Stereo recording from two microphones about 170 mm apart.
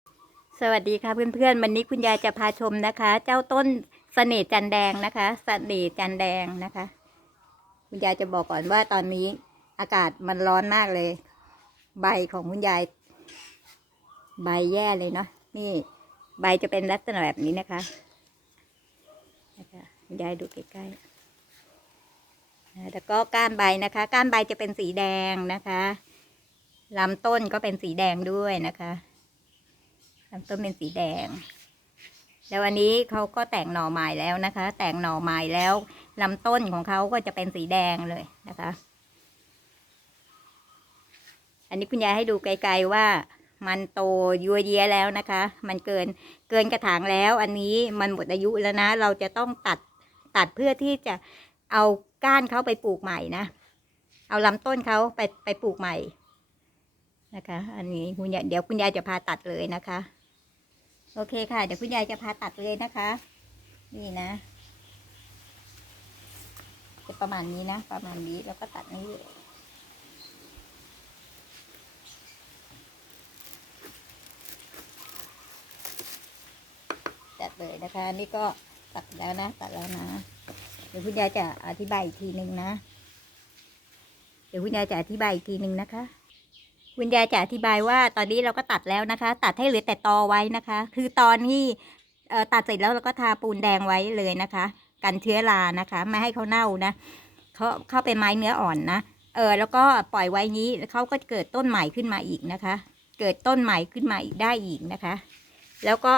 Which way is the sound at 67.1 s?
20° left (ahead or behind).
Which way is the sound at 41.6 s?
5° right (ahead or behind).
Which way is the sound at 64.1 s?
15° left (ahead or behind).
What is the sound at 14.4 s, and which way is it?
A woman's voice, 25° right (ahead or behind).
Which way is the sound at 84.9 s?
10° left (ahead or behind).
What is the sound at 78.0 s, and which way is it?
A woman's voice, 25° left (ahead or behind).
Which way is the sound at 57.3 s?
5° right (ahead or behind).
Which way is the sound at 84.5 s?
10° left (ahead or behind).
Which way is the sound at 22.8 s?
Centre (ahead or behind).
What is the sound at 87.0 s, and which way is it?
A woman's voice, 5° right (ahead or behind).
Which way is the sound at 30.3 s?
5° right (ahead or behind).